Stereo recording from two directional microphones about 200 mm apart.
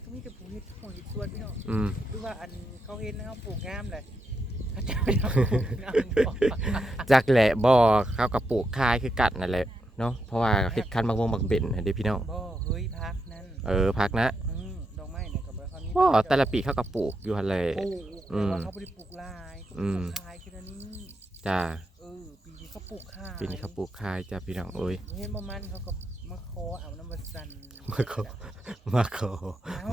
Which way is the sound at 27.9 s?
5° right (ahead or behind).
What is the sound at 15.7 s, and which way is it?
Speech, 5° right (ahead or behind).